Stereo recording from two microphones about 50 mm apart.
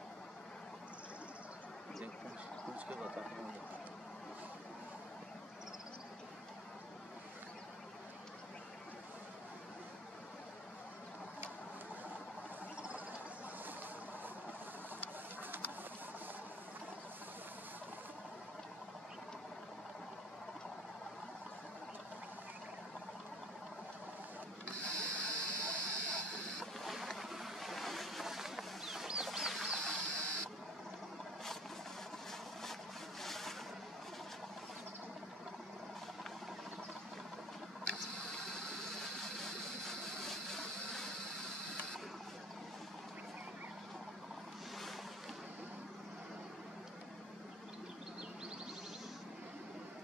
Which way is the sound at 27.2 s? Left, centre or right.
Centre.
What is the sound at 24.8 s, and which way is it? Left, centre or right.
Printer, left.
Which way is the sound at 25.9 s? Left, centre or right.
Left.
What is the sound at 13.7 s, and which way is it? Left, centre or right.
Vehicle, right.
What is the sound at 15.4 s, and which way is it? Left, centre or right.
Printer, right.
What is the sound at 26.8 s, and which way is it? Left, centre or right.
Boat, centre.